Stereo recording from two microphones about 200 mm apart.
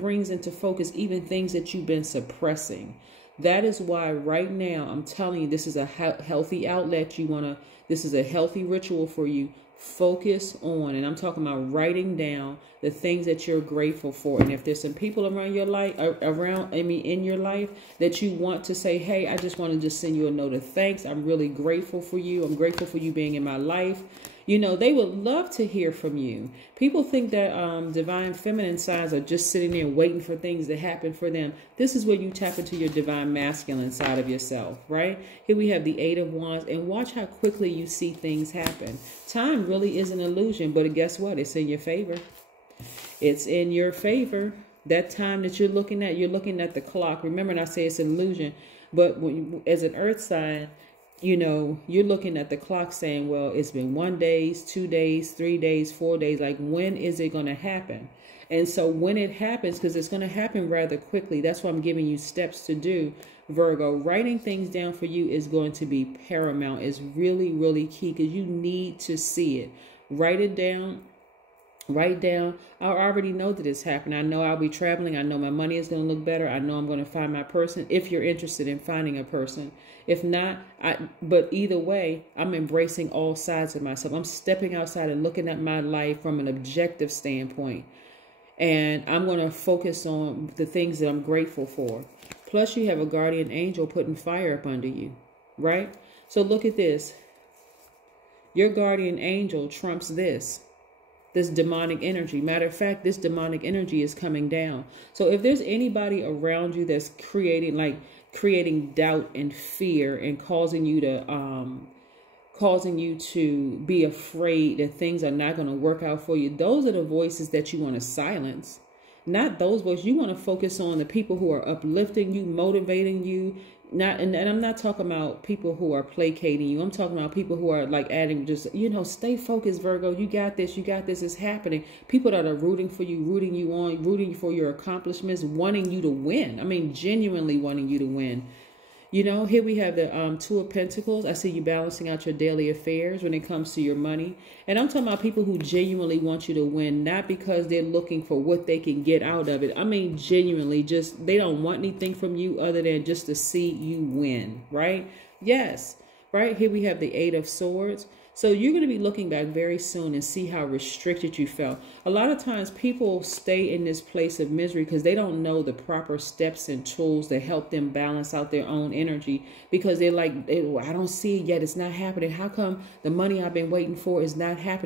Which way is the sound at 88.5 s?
35° right (ahead or behind).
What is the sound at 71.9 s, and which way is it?
Speech, 35° right (ahead or behind).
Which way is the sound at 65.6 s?
35° right (ahead or behind).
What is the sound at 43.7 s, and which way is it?
Speech, 35° right (ahead or behind).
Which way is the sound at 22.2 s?
35° right (ahead or behind).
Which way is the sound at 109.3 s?
35° right (ahead or behind).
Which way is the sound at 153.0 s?
35° right (ahead or behind).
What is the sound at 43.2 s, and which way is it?
Speech, 35° right (ahead or behind).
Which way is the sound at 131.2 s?
30° right (ahead or behind).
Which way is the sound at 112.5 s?
30° right (ahead or behind).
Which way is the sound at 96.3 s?
35° right (ahead or behind).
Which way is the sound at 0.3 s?
30° right (ahead or behind).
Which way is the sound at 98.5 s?
35° right (ahead or behind).